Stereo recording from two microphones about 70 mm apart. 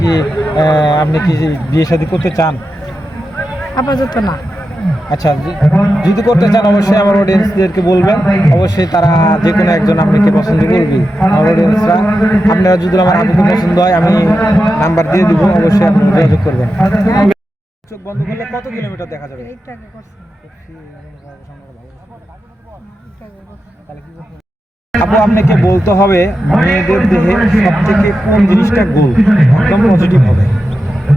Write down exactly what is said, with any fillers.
কি আপনি কি বিয়ে শাদী করতে চান? আপাতত না। আচ্ছা, যদি করতে চান অবশ্যই আমার অডিয়েন্সদেরকে বলবেন, অবশ্যই তারা যে কোনো একজন আপনাকে পছন্দ করবে। আমার অডিয়েন্সরা আপনারা যদি আমার আপুকে পছন্দ হয় আমি নাম্বার দিয়ে দিব, অবশ্যই আপনি যোগাযোগ করবেন। চোখ বন্ধ করলে কত কিলোমিটার দেখা যাবে? আপু আপনাকে বলতে হবে মেয়েদের দেহে সব থেকে কোন জিনিসটা গোল, একদম পজিটিভ হবে।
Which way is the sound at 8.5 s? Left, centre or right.
Left.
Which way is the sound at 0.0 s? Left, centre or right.
Left.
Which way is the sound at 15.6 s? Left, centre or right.
Left.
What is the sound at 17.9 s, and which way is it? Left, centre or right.
Speech, left.